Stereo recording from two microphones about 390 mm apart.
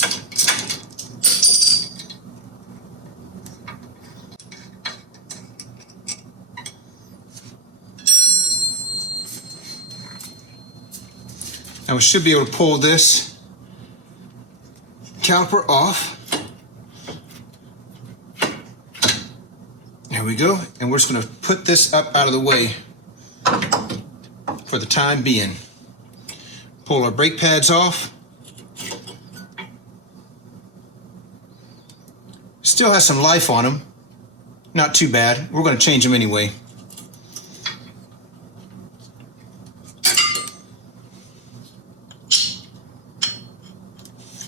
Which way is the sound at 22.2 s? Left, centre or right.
Centre.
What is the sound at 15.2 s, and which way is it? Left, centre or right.
Speech, centre.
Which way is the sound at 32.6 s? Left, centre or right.
Centre.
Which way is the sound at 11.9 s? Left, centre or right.
Centre.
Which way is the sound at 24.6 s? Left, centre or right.
Centre.